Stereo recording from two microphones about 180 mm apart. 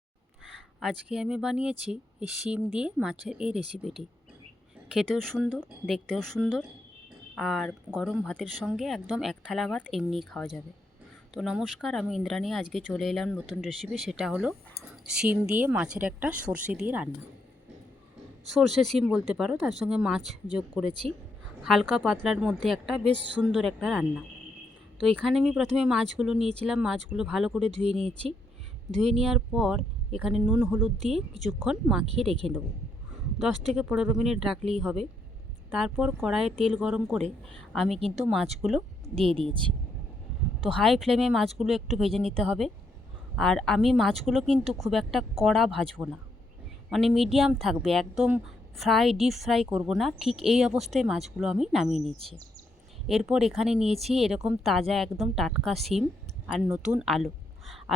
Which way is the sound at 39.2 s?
30° right (ahead or behind).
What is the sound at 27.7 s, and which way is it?
Speech, 35° right (ahead or behind).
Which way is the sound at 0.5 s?
Centre (ahead or behind).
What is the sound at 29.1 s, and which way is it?
Speech, centre (ahead or behind).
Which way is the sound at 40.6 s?
Centre (ahead or behind).